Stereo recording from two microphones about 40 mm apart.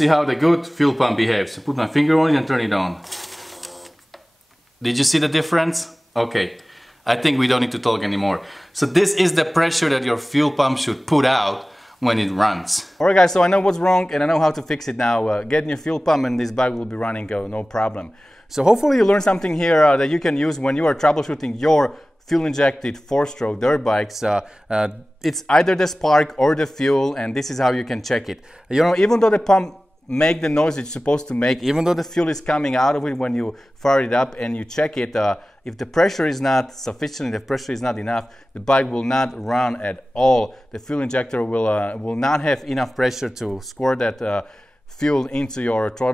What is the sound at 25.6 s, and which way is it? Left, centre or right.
Speech, centre.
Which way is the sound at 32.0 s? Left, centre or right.
Centre.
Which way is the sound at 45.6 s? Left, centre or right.
Left.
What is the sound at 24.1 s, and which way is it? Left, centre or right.
Speech, centre.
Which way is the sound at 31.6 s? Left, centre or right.
Centre.